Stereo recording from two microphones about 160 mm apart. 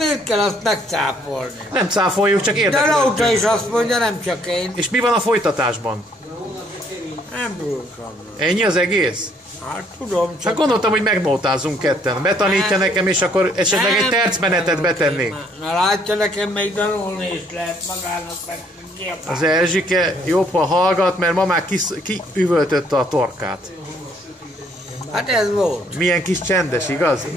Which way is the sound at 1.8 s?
25° right (ahead or behind).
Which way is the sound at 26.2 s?
15° left (ahead or behind).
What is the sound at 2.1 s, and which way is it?
A man's voice, 5° right (ahead or behind).